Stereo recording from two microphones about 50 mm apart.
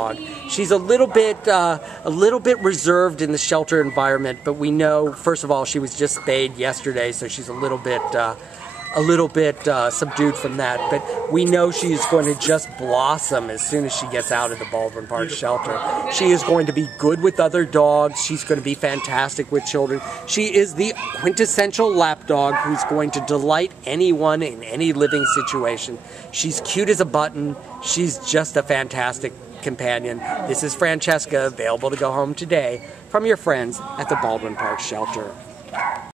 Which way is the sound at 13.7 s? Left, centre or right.
Left.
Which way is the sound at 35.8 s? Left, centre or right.
Left.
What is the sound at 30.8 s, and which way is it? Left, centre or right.
A man's voice, centre.